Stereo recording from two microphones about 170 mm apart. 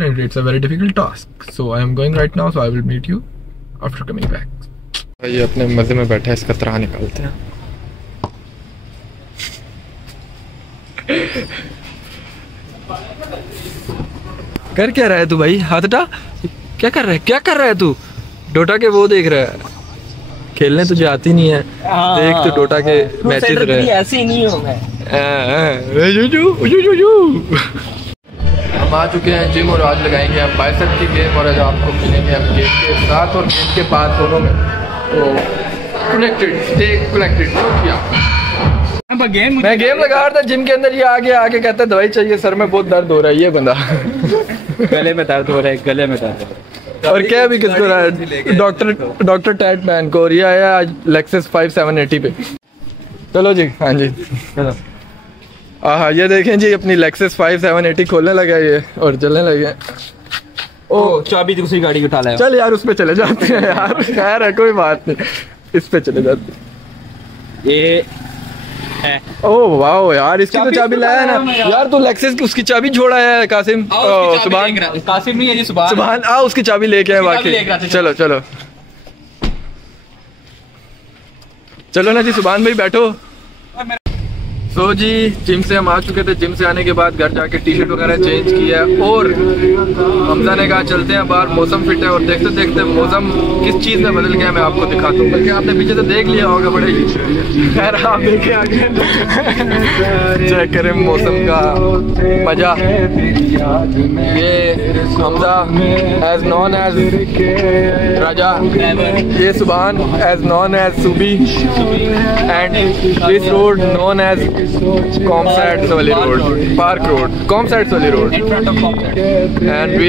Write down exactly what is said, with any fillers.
It's a very difficult task. So I am going right now. So I will meet you after coming back. ये अपने मजे में बैठा है, इसका त्राह निकालते हैं। कर क्या रहा है तू भाई? हाथ हटा। क्या कर रहा है? क्या कर रहा है तू? डोटा के वो देख रहा है। खेलने तुझे आती नहीं है। देख तो डोटा के मैचेस रहे। ऐसे ही नहीं होगा। हम आ चुके हैं जिम और आज लगाएंगे हम बाइसेप की गेम और आज आपको मिलेंगे हम गेम के साथ और गेम के बाद दोनों में। तो कनेक्टेड, स्टे कनेक्टेड। गेम मैं गेम लगा रहा था जिम के अंदर, ये आगे आके कहता है दवाई चाहिए, सर में बहुत दर्द हो रहा है। ये बंदा गले में दर्द हो रहा है, गले में दर्द हो रहा है। और क्या भी किसको रहा है? डॉक्टर डॉक्टर टैट मैन को। और ये आया आज लेक्सस फाइव सेवन एटी पे। चलो जी, हाँ जी चलो। हाँ ये देखें जी, अपनी लेक्सस फाइव सेवन एटी खोलने लगा ये और चलने लगे। ओ चाबी दूसरी गाड़ी की उठा लाया। चल यार उस पे चले जाते हैं यार। खैर है कोई बात नहीं, इस पे चले जाते हैं। ये ओह वाह यार, इसकी तो चाबी लाया ना यार। तू लेक्सस की उसकी चाबी छोड़ा है कासिम। सुभान कासिम नहीं है जी, सुभान सुभान आ उसकी चाबी लेके आए वाकई। चलो चलो चलो ना जी, सुभान भाई बैठो। सो so, जी जिम से हम आ चुके थे। जिम से आने के बाद घर जाके टी शर्ट वगैरह चेंज किया और हमजा ने कहा चलते हैं बाहर, मौसम फिट है। और देखते देखते मौसम किस चीज़ में बदल गया मैं आपको दिखाता हूँ। बल्कि आपने पीछे तो देख लिया होगा बड़े ही। खैर आप देखे आगे चेक करें मौसम का मजा। ये हमजा एज नॉन एज राजा, ये सुभान एज नॉन एज सुबी and this road known as COMSATS वाली रोड, पार्क रोड, कॉमसैट्स वाली रोड। एंड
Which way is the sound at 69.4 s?
20° right (ahead or behind).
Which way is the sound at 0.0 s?
10° left (ahead or behind).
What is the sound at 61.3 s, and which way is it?
Speech, 40° left (ahead or behind).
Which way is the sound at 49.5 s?
30° right (ahead or behind).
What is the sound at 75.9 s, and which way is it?
Speech, 10° left (ahead or behind).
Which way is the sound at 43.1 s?
30° left (ahead or behind).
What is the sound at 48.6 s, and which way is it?
A man's voice, 5° left (ahead or behind).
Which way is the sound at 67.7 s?
90° right.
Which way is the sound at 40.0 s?
5° right (ahead or behind).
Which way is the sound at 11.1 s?
5° right (ahead or behind).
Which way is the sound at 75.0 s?
30° left (ahead or behind).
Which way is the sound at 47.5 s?
20° right (ahead or behind).